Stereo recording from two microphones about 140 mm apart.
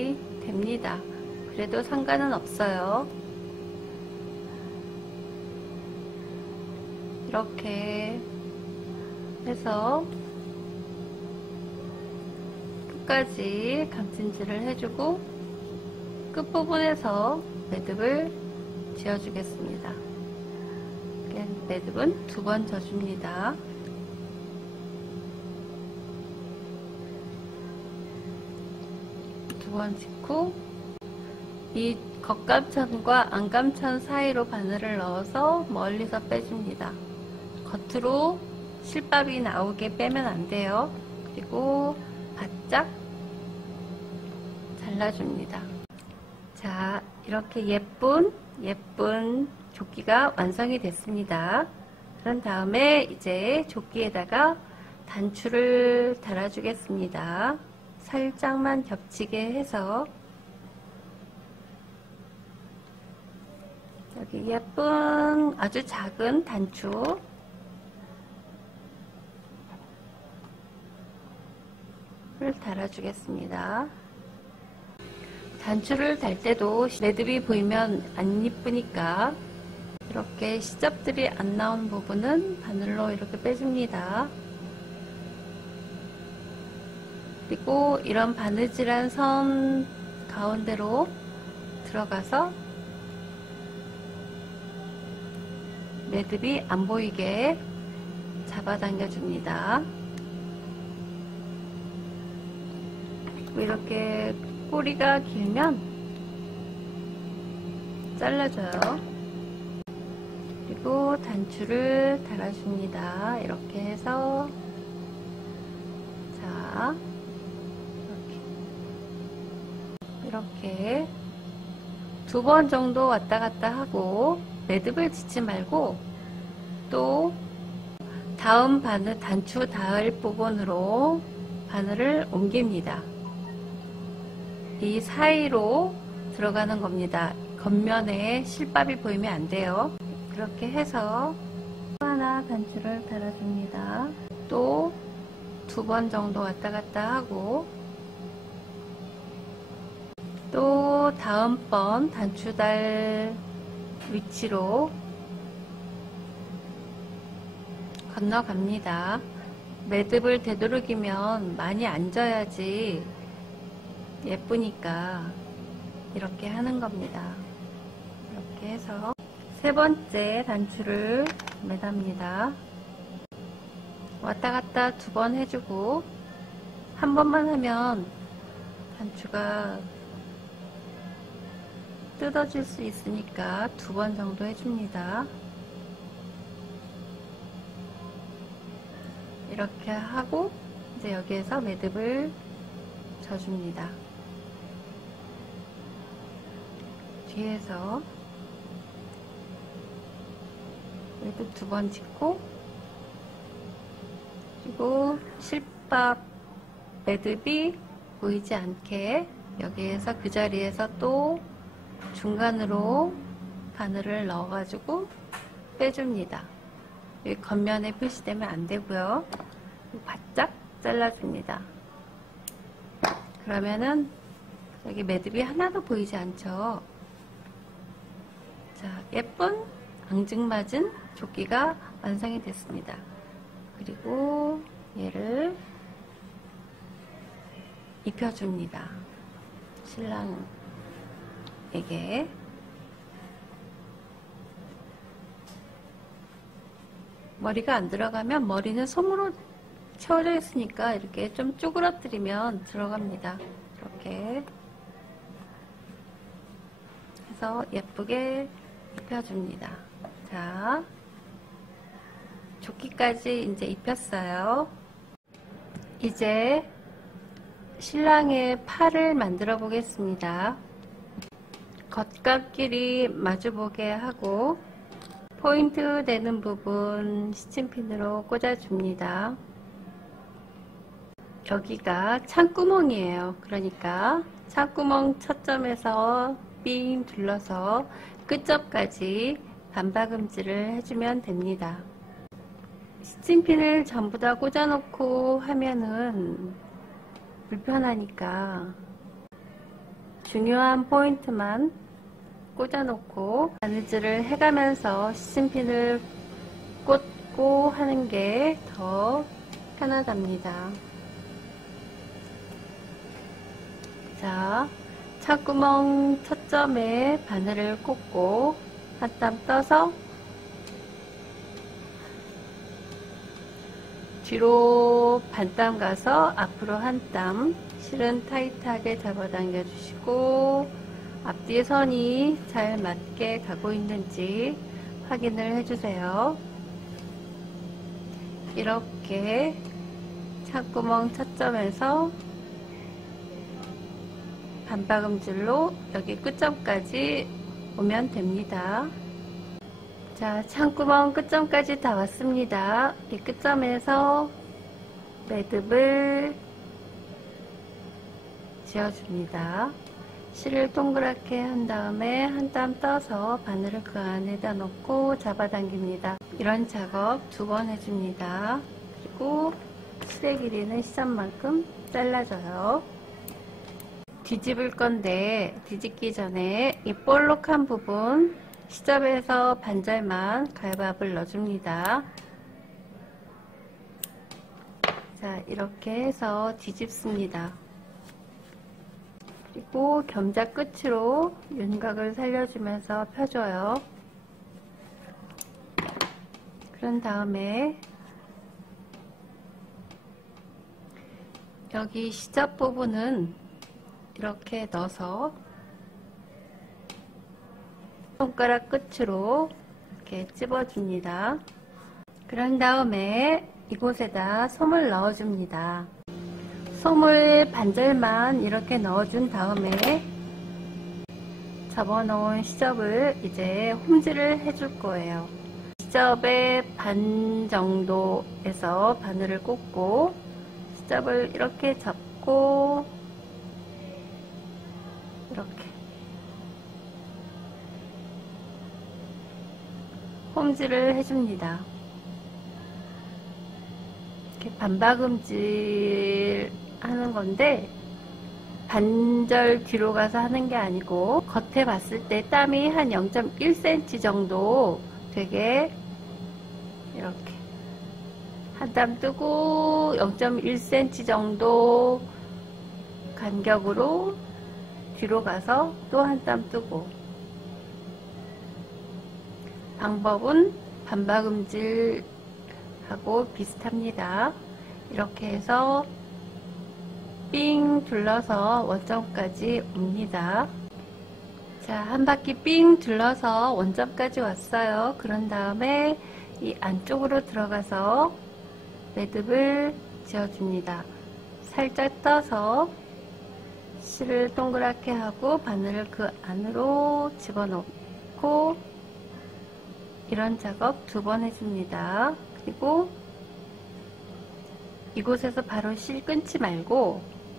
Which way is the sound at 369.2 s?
Centre (ahead or behind).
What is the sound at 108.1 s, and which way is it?
Speech, 5° right (ahead or behind).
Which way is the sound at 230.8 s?
5° right (ahead or behind).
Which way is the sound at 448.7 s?
10° right (ahead or behind).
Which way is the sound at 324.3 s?
10° right (ahead or behind).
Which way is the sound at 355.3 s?
15° right (ahead or behind).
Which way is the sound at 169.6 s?
15° right (ahead or behind).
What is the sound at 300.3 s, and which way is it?
A woman's voice, 15° right (ahead or behind).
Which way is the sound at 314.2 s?
10° right (ahead or behind).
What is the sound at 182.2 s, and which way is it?
A woman's voice, 5° right (ahead or behind).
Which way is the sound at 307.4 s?
15° right (ahead or behind).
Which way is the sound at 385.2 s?
15° right (ahead or behind).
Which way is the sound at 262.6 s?
Centre (ahead or behind).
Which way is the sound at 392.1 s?
15° right (ahead or behind).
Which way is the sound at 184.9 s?
5° right (ahead or behind).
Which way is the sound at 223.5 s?
5° right (ahead or behind).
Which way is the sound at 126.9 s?
Centre (ahead or behind).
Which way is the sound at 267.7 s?
Centre (ahead or behind).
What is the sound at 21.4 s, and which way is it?
Speech, centre (ahead or behind).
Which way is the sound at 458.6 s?
10° right (ahead or behind).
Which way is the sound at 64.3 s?
15° right (ahead or behind).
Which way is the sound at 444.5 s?
10° right (ahead or behind).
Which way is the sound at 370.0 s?
15° right (ahead or behind).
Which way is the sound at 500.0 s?
5° right (ahead or behind).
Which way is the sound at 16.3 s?
5° left (ahead or behind).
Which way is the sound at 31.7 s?
Centre (ahead or behind).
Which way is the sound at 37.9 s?
Centre (ahead or behind).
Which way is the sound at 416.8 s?
15° right (ahead or behind).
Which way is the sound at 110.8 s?
5° right (ahead or behind).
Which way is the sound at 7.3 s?
5° left (ahead or behind).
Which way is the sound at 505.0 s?
5° right (ahead or behind).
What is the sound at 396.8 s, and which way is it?
A woman's voice, 10° right (ahead or behind).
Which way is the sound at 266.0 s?
Centre (ahead or behind).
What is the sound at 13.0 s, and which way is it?
A woman's voice, centre (ahead or behind).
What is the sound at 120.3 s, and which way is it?
A woman's voice, centre (ahead or behind).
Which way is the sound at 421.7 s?
15° right (ahead or behind).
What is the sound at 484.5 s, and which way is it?
A woman's voice, centre (ahead or behind).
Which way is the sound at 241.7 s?
Centre (ahead or behind).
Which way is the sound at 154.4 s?
5° right (ahead or behind).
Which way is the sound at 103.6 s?
15° right (ahead or behind).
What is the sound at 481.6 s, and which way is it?
A woman's voice, 5° right (ahead or behind).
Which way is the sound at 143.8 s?
15° right (ahead or behind).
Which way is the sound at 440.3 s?
5° right (ahead or behind).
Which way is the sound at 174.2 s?
Centre (ahead or behind).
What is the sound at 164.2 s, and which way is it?
A woman's voice, 5° right (ahead or behind).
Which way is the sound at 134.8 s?
Centre (ahead or behind).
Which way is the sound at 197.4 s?
5° right (ahead or behind).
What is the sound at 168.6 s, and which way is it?
A woman's voice, 5° right (ahead or behind).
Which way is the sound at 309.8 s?
25° right (ahead or behind).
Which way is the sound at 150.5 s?
Centre (ahead or behind).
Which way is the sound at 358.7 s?
5° right (ahead or behind).